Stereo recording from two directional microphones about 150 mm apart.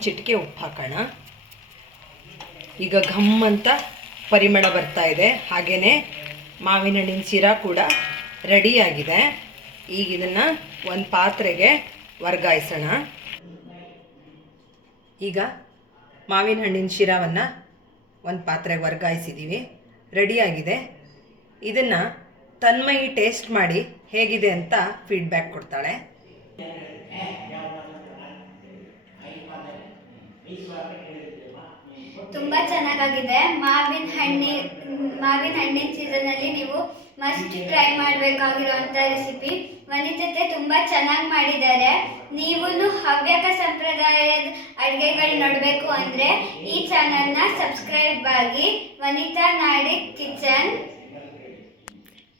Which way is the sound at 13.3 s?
10° right (ahead or behind).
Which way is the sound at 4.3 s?
50° right (ahead or behind).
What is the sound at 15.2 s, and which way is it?
A woman's voice, 55° right (ahead or behind).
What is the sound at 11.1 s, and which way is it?
A woman's voice, 50° right (ahead or behind).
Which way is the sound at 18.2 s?
60° right (ahead or behind).